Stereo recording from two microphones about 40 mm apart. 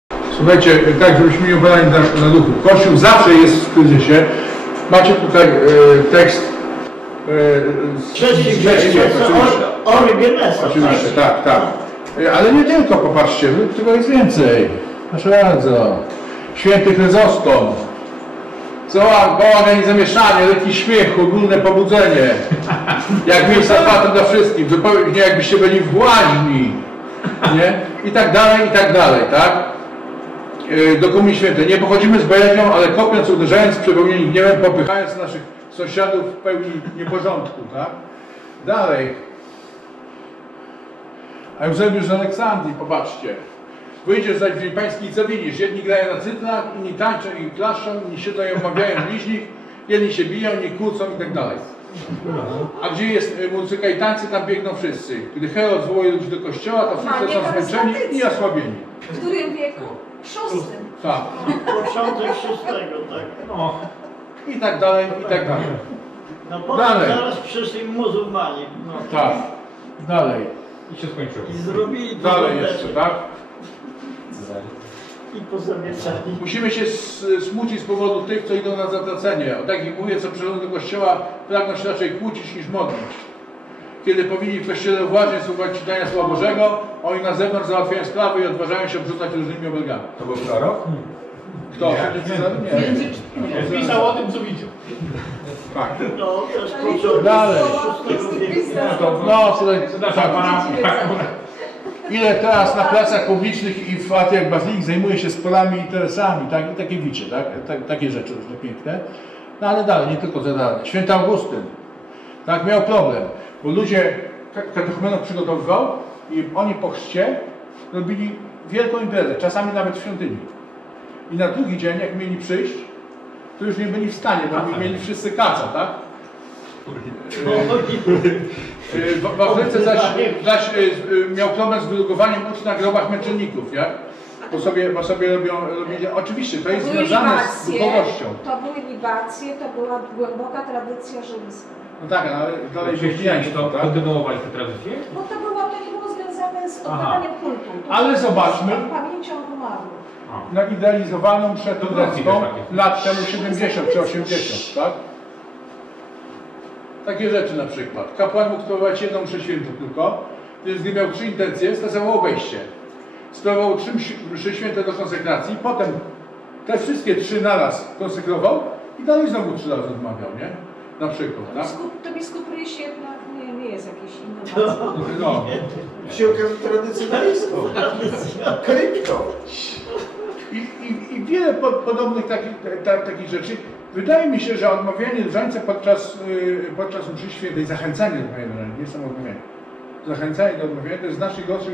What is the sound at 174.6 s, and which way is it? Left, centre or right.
A woman's voice, centre.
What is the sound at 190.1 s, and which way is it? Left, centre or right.
Speech, left.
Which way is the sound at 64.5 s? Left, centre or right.
Left.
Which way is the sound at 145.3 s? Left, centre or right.
Centre.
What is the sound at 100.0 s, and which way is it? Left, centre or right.
A man's voice, left.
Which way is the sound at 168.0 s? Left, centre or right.
Left.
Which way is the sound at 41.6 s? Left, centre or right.
Left.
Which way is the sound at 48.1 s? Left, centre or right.
Left.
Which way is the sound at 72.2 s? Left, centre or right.
Left.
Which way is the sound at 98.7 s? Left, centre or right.
Left.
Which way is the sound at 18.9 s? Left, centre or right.
Left.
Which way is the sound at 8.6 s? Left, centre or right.
Centre.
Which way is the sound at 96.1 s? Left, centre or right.
Centre.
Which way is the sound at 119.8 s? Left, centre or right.
Left.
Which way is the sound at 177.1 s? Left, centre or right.
Left.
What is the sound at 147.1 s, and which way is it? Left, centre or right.
A man's voice, left.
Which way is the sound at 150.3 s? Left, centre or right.
Left.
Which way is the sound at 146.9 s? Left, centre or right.
Left.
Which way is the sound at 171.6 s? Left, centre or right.
Centre.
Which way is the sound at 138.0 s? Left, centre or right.
Left.